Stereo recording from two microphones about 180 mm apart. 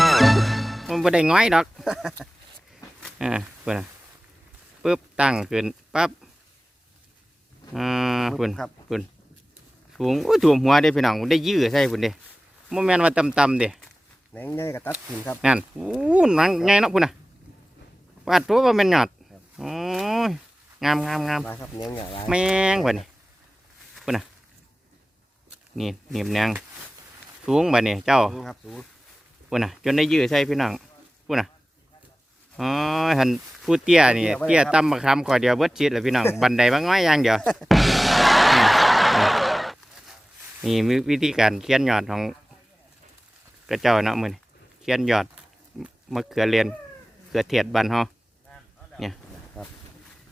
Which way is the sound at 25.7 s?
Centre (ahead or behind).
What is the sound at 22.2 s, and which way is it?
Speech, 5° right (ahead or behind).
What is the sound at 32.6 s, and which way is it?
Speech, centre (ahead or behind).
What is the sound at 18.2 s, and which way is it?
Speech, centre (ahead or behind).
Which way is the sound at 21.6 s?
15° left (ahead or behind).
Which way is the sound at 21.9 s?
30° left (ahead or behind).